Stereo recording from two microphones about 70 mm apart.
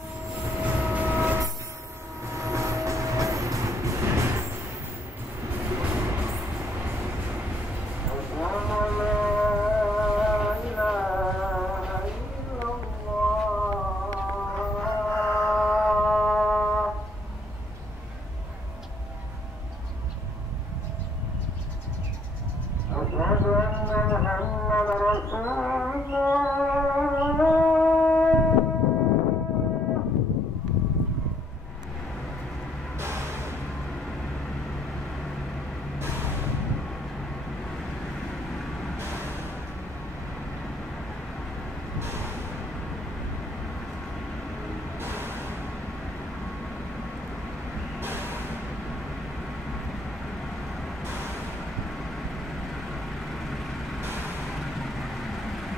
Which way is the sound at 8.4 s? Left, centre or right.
Centre.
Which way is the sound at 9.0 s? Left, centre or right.
Centre.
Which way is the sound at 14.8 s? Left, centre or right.
Centre.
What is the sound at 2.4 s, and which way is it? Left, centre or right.
Train, right.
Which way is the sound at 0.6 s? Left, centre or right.
Right.